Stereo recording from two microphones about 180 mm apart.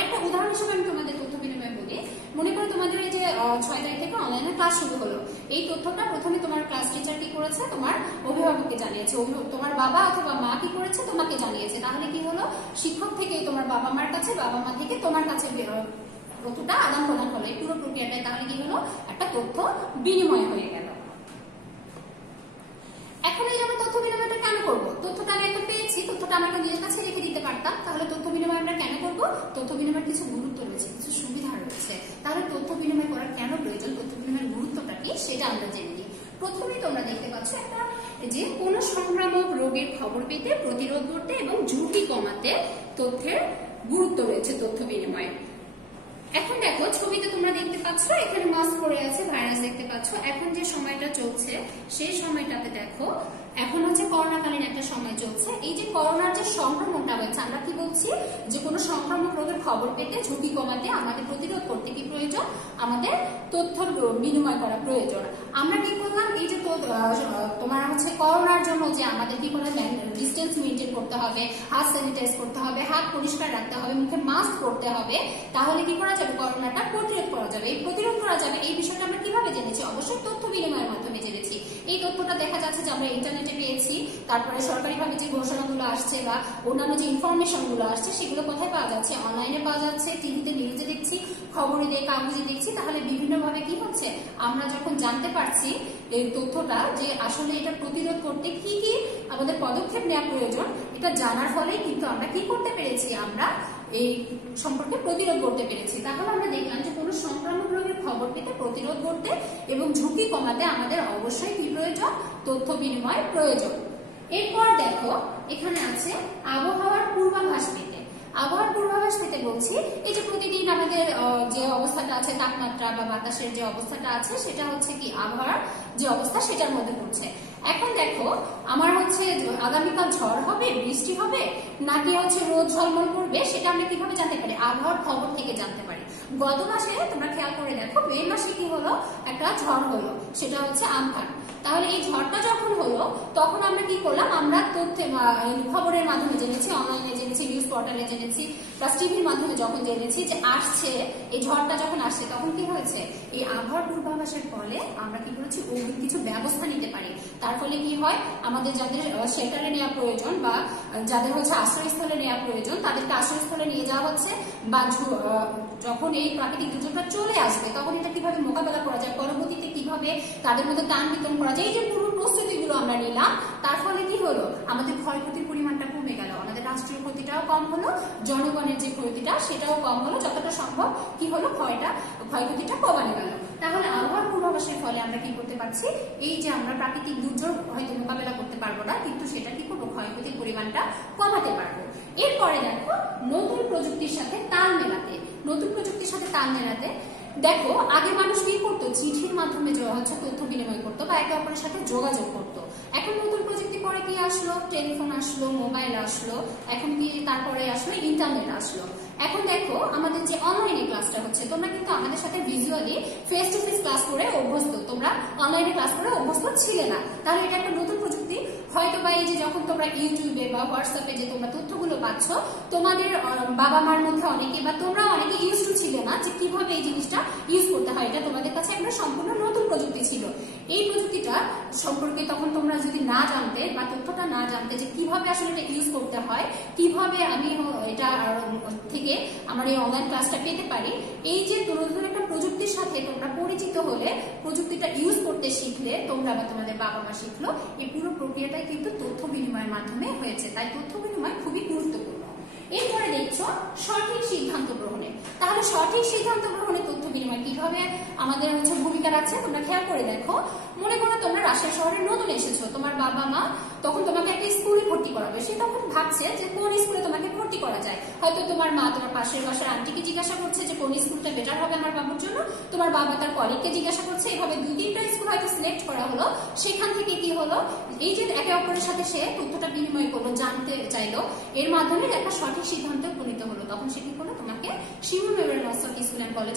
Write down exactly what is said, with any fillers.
একটা উদাহরণ হিসেবে আমি তোমাদের তথ্য বিনিময় বলি। মনে করো তোমাদের এই যে ছয় তারিখ থেকে অনলাইনে ক্লাস শুরু হলো, এই তথ্যটা প্রথমে তোমার ক্লাস টিচার কি করেছে, তোমার অভিভাবককে জানিয়েছে, তোমার বাবা অথবা মা কি করেছে, তোমাকে জানিয়েছে। তাহলে কি হলো, শিক্ষক থেকে তোমার বাবা মার কাছে, বাবা মা থেকে তোমার কাছে তথ্যটা আদান প্রদান হলো, এই পুরো প্রক্রিয়াটাই তাহলে কি হলো, একটা তথ্য বিনিময় হয়ে গেল। এখন এই আমরা তথ্য বিনিময়টা কেন করবো? তথ্যটা আমি একটা পেয়েছি, তথ্যটা আমার নিজের কাছে রেখে দিতে পারতাম, তাহলে তথ্য বিনিময় আমরা কেন করবো? তথ্য বিনিময়ের কিছু গুরুত্ব রয়েছে, কিছু সুবিধা রয়েছে। তাহলে তথ্য বিনিময় করার কেন প্রয়োজন, তথ্য বিনিময়ের গুরুত্বটা কি সেটা আমরা জেনে নিই। প্রথমেই তোমরা দেখতে পাচ্ছ একটা যে কোন সংক্রামক রোগের খবর পেতে, প্রতিরোধ করতে এবং ঝুঁকি কমাতে তথ্যের গুরুত্ব রয়েছে তথ্য বিনিময়ে। এখন দেখো ছবিতে তোমরা দেখতে পাচ্ছ এখানে মাস্ক পরে আছে, ভাইরাস দেখতে পাচ্ছ। এখন যে সময়টা চলছে সেই সময়টাতে দেখো এখন হচ্ছে করোনাকালীন একটা সময় চলছে। এই যে করোনার যে সংক্রমণটা হয়েছে, আমরা কি বলছি যে কোনো সংক্রামক রোগের খবর পেতে, ঝুঁকি কমাতে, আমাদের প্রতিরোধ করতে কি প্রয়োজন, আমাদের তথ্য বিনিময় করা প্রয়োজন। আমরা কি করলাম, এই যে তোমার হচ্ছে করোনার জন্য যে আমাদের কি করে ডিস্টেন্স মেনটেন করতে হবে, হাত স্যানিটাইজ করতে হবে, হাত পরিষ্কার রাখতে হবে, মুখে মাস্ক পরতে হবে, তাহলে কি করা যাবে, করোনাটা প্রতিরোধ করা যাবে। এই প্রতিরোধ করা যাবে এই বিষয়টা আমরা কিভাবে জেনেছি, অবশ্যই তথ্য বিনিময়ের মাধ্যমে জেনেছি। এই তথ্যটা দেখা যাচ্ছে যে আমরা ইন্টারনেটে পেয়েছি, তারপরে সরকারিভাবে যে ঘোষণাগুলো আসছে বা অন্যান্য যে ইনফরমেশন গুলো আসছে সেগুলো কোথায় পাওয়া যাচ্ছে, অনলাইনে পাওয়া যাচ্ছে, টিভিতে নিউজে দেখছি, খবরে দিয়ে কাগজে দেখছি। তাহলে বিভিন্ন ভাবে কি হচ্ছে, আমরা যখন জানতে পারছি এই তথ্যটা যে আসলে এটা প্রতিরোধ করতে কি কি আমাদের পদক্ষেপ নেওয়া প্রয়োজন, এটা জানার ফলে কিন্তু আমরা কি করতে পেরেছি, আমরা এই সম্পর্কে প্রতিরোধ করতে পেরেছি। তাহলে আমরা দেখলাম যে কোনো সংক্রামক রোগের খবর পেতে, প্রতিরোধ করতে এবং ঝুঁকি কমাতে আমাদের অবশ্যই কি প্রয়োজন, তথ্য বিনিময় প্রয়োজন। এরপর দেখো এখানে আছে আবহাওয়ার পূর্বাভাস পেতে। আবহাওয়ার পূর্বাভাস পেতে বলছি এই যে প্রতিদিন আমাদের যে অবস্থাটা আছে, তাপমাত্রা বা বাতাসের যে অবস্থাটা আছে সেটা হচ্ছে কি আবহাওয়ার যে অবস্থা সেটার মধ্যে পড়ছে। এখন দেখো আমার হচ্ছে আগামীকাল ঝড় হবে, বৃষ্টি হবে, নাকি হচ্ছে রোদ ঝলমল করবে, সেটা আমরা কিভাবে জানতে পারি, আবহাওয়ার খবর থেকে জানতে পারি। গত মাসে তোমরা খেয়াল করে দেখো মে মাসে কি হলো, একটা ঝড় হলো, সেটা হচ্ছে আমফান। তাহলে এই ঝড়টা যখন হলো তখন আমরা কি করলাম, আমরা তথ্যে খবরের মাধ্যমে জেনেছি, অনলাইনে জেনেছি, নিউজ পোর্টালে জেনেছি, প্লাস টিভির মাধ্যমে যখন জেনেছি যে আসছে, এই ঝড়টা যখন আসছে তখন কি হয়েছে, এই আবহাওয়ার পূর্বাভাসের ফলে আমরা কি করেছি, অগ্রিম কিছু ব্যবস্থা নিতে পারি। তার ফলে কি হয়, আমাদের যাদের শেল্টারে নেওয়া প্রয়োজন বা যাদের হচ্ছে আশ্রয়স্থলে নেওয়া প্রয়োজন তাদেরকে আশ্রয়স্থলে নিয়ে যাওয়া হচ্ছে, বা যখন এই প্রাকৃতিক দুর্যোগটা চলে আসবে তখন এটা কিভাবে মোকাবেলা করা যায়, পরবর্তীতে কিভাবে তাদের মধ্যে ত্রাণ বিতরণ করা যায়, এই যে পূর্ব প্রস্তুতিগুলো আমরা নিলাম, তার ফলে কি হলো, আমাদের ক্ষয়ক্ষতির পরিমাণটা কমে গেল, আমাদের রাষ্ট্রীয় ক্ষতিটাও কম হলো, জনগণের যে ক্ষতিটা সেটাও কম হলো, যতটা সম্ভব কি হলো, ক্ষয়টা ক্ষয়ক্ষতিটা কমানো গেল। তাহলে আবহাওয়ার পূর্বাভাসের ফলে আমরা কি করতে পারছি, এই যে আমরা প্রাকৃতিক দুর্যোগ হয়তো মোকাবেলা করতে পারবো না, কিন্তু সেটা কি করবো, ক্ষয়ক্ষতির পরিমাণটা কমাতে পারবো। এরপরে দেখো নতুন প্রযুক্তির সাথে তাল মেলাতে। নতুন প্রযুক্তির সাথে তাল মেলাতে দেখো আগে মানুষ কি করতো, চিঠির মাধ্যমে হচ্ছে তথ্য বিনিময় করতো বা একে অপরের সাথে যোগাযোগ করতো। এখন নতুন প্রযুক্তি পরে কি আসলো, টেলিফোন আসলো, মোবাইল আসলো, এখন কি তারপরে আসলো ইন্টারনেট আসলো। এখন দেখো আমাদের যে অনলাইনে ক্লাসটা হচ্ছে, তোমরা কিন্তু আমাদের সাথে visually face to face class করে অভ্যস্ত, তোমরা অনলাইনে ক্লাস করে অভ্যস্ত ছিলে না। তাহলে এটা একটা নতুন প্রযুক্তি। হয়তো বা এই যে যখন তোমরা ইউটিউবে বা হোয়াটসঅ্যাপে যে তোমরা তথ্যগুলো পাচ্ছ, তোমাদের বাবা মার মধ্যে অনেকে বা তোমরা অনেকে ইউজ টু ছিলে না যে কিভাবে এই জিনিসটা ইউজ করতে হয়, এটা তোমাদের কাছে একটা সম্পূর্ণ নতুন প্রযুক্তি ছিল। এই প্রযুক্তিটা সম্পর্কে তখন তোমরা যদি না জানতে বা তথ্যটা না জানতে যে কিভাবে আসলে এটা ইউজ করতে হয়, কিভাবে আমি এটা থেকে আমার এই অনলাইন ক্লাসটা পেতে পারি, এই যে নতুন একটা প্রযুক্তির সাথে তোমরা পরিচিত হলে, প্রযুক্তিটা ইউজ করতে শিখলে, তোমরা বা তোমাদের বাবা মা শিখলো, এই পুরো প্রক্রিয়াটাই কিন্তু তথ্য বিনিময়ের মাধ্যমে হয়েছে। তাই তথ্য বিনিময় খুবই গুরুত্বপূর্ণ। এরপরে দেখছো সঠিক সিদ্ধান্ত গ্রহণে। তাহলে সঠিক সিদ্ধান্ত গ্রহণে তথ্য বিনিময় কিভাবে আমাদের হচ্ছে ভূমিকা রাখছে, তোমরা খেয়াল করে দেখো। মনে করো তোমরা রাজশাহী শহরে নতুন এসেছো, তোমার বাবা মা তখন তোমাকে একটা স্কুলে ভর্তি করাবে, সে তখন ভাবছে যে কোন স্কুলে তোমাকে ভর্তি করা যায়। হয়তো তোমার মা তোমার পাশের বাসার আন্টিকে জিজ্ঞাসা করছে যে কোন স্কুলটা বেটার হবে আমার বাবুর জন্য, তোমার বাবা তার কলিগকে জিজ্ঞাসা করছে, এভাবে দুই তিনটা স্কুল হয়তো সিলেক্ট করা হলো। সেখান থেকে কি হলো, এই যে একে অপরের সাথে সে তথ্যটা বিনিময় করলো, জানতে চাইলো, এর মাধ্যমে একটা সঠিক সিদ্ধান্ত উপনীত হলো। তখন সে কি করলো, তোমাকে শিমুল মেমোরিয়াল স্কুল অ্যান্ড কলেজ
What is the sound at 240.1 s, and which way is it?
A woman's voice, 20° right (ahead or behind).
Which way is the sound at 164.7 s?
20° right (ahead or behind).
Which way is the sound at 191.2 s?
15° right (ahead or behind).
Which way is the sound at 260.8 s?
25° right (ahead or behind).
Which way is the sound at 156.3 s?
20° right (ahead or behind).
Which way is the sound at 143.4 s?
25° right (ahead or behind).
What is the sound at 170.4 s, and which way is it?
A woman's voice, 20° right (ahead or behind).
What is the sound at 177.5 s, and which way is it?
A woman's voice, 15° right (ahead or behind).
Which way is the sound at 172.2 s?
25° right (ahead or behind).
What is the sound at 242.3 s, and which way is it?
A woman's voice, 20° right (ahead or behind).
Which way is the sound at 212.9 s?
20° right (ahead or behind).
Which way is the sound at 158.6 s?
25° right (ahead or behind).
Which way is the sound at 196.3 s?
20° right (ahead or behind).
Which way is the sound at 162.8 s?
20° right (ahead or behind).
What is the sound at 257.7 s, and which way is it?
A woman's voice, 25° right (ahead or behind).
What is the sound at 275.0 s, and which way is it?
A woman's voice, 20° right (ahead or behind).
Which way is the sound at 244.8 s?
20° right (ahead or behind).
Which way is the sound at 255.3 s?
20° right (ahead or behind).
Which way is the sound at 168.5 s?
20° right (ahead or behind).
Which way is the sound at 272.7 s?
20° right (ahead or behind).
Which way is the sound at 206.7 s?
20° right (ahead or behind).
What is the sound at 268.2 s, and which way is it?
A woman's voice, 20° right (ahead or behind).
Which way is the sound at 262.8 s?
25° right (ahead or behind).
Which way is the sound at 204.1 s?
20° right (ahead or behind).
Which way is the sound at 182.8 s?
20° right (ahead or behind).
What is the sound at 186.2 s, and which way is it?
A woman's voice, 15° right (ahead or behind).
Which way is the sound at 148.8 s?
25° right (ahead or behind).